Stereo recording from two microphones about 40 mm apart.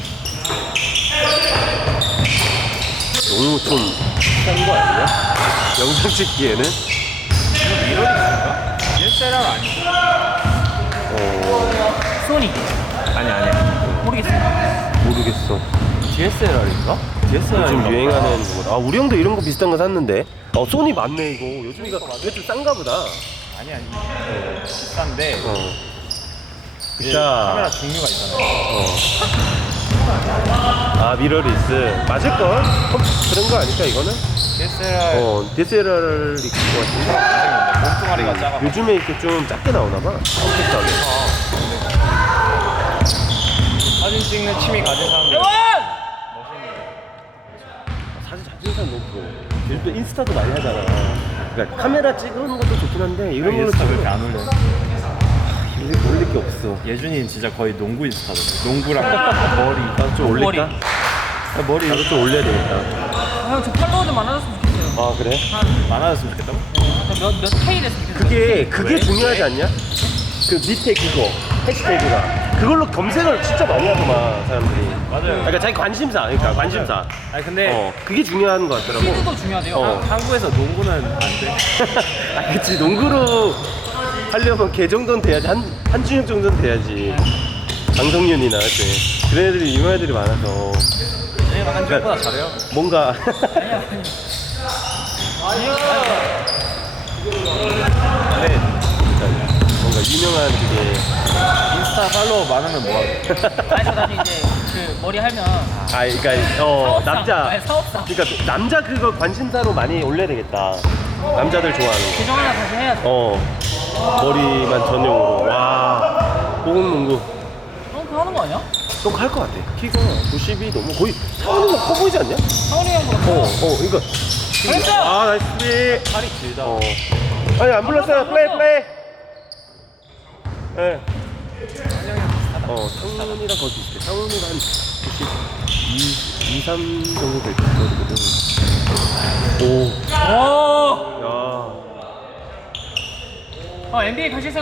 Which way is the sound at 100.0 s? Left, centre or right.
Centre.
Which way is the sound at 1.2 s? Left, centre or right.
Centre.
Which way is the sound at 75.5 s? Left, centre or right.
Right.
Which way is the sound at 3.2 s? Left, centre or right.
Centre.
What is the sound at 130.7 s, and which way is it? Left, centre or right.
Speech, centre.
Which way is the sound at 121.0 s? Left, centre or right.
Centre.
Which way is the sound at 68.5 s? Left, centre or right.
Centre.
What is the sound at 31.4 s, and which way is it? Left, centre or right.
Speech, centre.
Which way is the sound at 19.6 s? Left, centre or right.
Left.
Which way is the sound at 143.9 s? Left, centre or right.
Centre.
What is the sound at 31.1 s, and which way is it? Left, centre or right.
Speech, centre.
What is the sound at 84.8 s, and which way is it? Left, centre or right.
Speech, right.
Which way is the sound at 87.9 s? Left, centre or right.
Centre.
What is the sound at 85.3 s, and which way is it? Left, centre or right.
Speech, centre.